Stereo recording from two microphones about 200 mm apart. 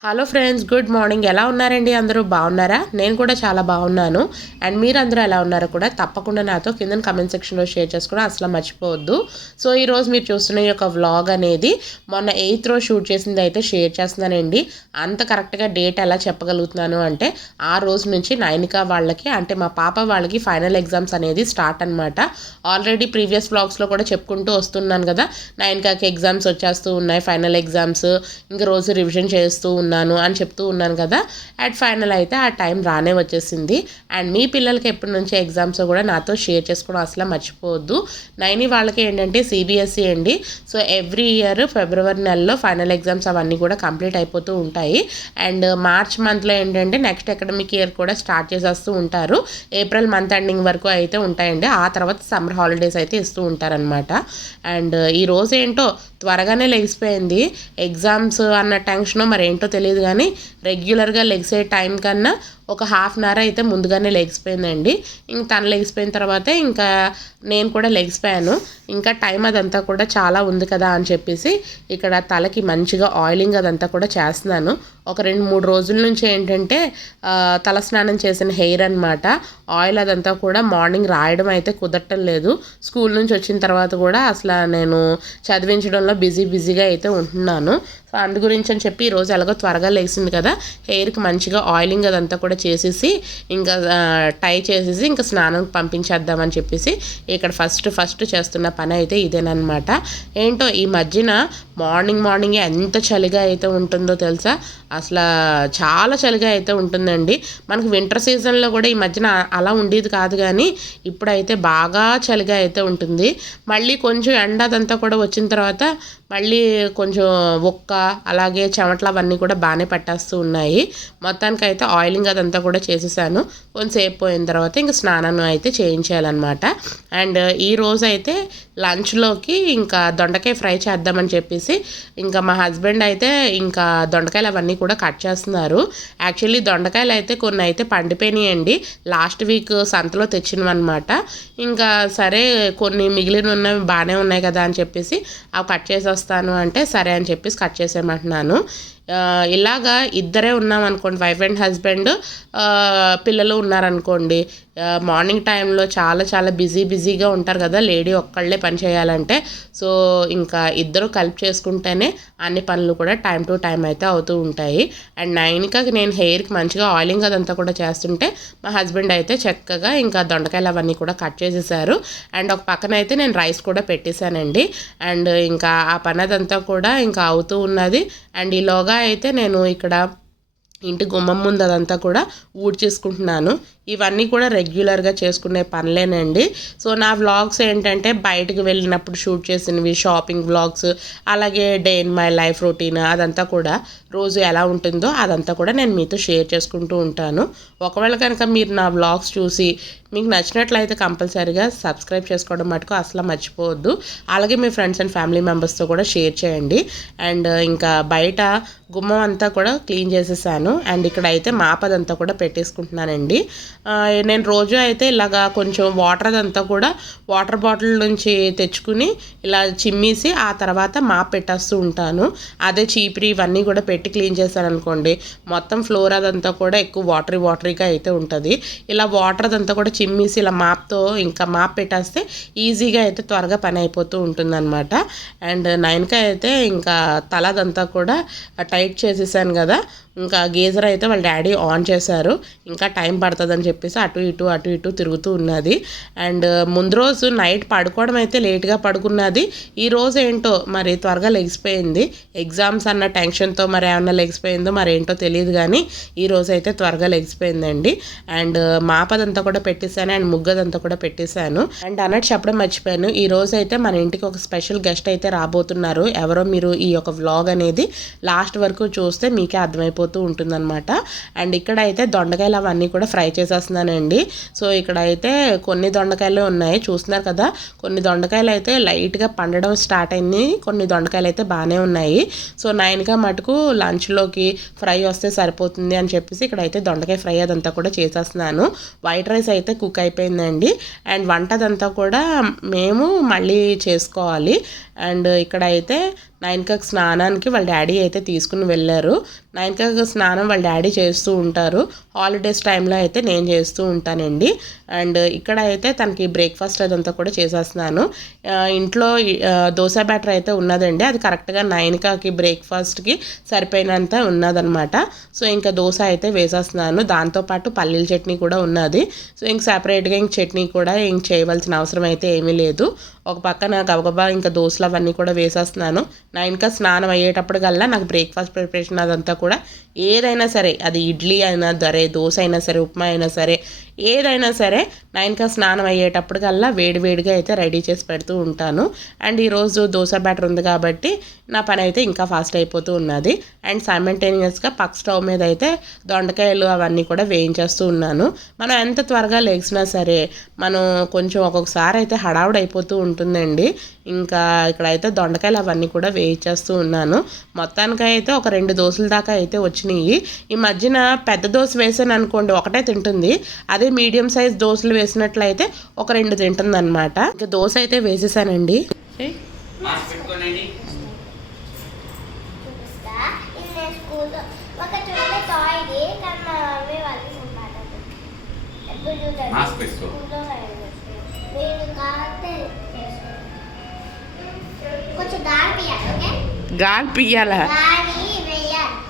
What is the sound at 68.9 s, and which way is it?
Speech, 5° left (ahead or behind).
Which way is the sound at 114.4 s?
Centre (ahead or behind).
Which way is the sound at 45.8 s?
5° left (ahead or behind).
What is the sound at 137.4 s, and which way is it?
A woman's voice, centre (ahead or behind).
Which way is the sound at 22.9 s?
Centre (ahead or behind).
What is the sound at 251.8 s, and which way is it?
A woman's voice, centre (ahead or behind).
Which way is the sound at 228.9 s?
Centre (ahead or behind).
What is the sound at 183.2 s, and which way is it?
Speech, 5° left (ahead or behind).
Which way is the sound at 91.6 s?
Centre (ahead or behind).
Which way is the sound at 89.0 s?
Centre (ahead or behind).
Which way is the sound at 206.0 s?
Centre (ahead or behind).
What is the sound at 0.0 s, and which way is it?
Speech, 5° right (ahead or behind).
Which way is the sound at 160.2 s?
Centre (ahead or behind).